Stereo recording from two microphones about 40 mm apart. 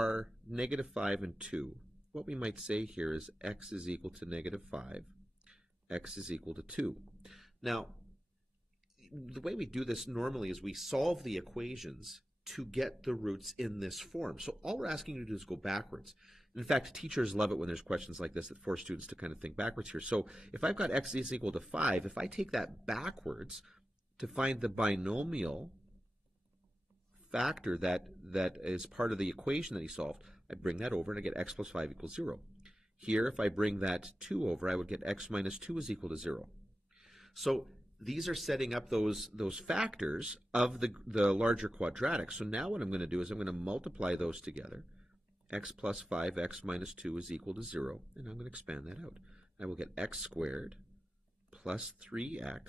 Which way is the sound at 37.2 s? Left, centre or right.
Centre.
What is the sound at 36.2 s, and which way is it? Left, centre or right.
Speech, right.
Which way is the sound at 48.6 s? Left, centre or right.
Right.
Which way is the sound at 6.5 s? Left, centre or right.
Right.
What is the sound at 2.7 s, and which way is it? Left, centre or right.
Speech, right.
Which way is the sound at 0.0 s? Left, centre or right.
Centre.